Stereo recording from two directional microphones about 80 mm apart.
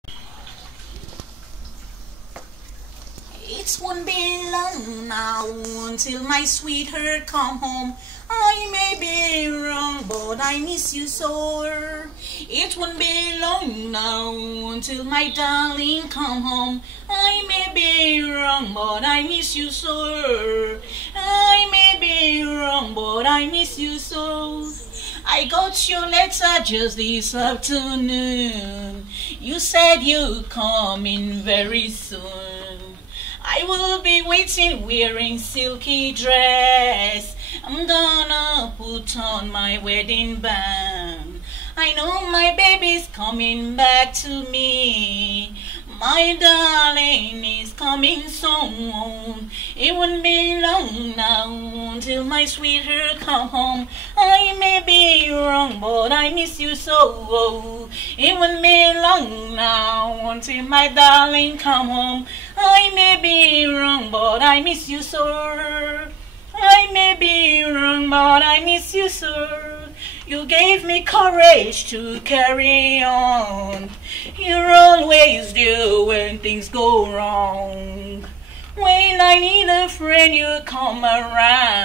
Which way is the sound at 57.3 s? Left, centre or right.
Right.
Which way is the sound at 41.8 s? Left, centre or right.
Left.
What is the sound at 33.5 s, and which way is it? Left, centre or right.
Speech, left.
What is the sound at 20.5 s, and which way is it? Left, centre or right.
Female singing, left.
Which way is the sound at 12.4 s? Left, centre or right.
Left.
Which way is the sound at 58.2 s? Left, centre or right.
Left.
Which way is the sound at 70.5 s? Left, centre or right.
Left.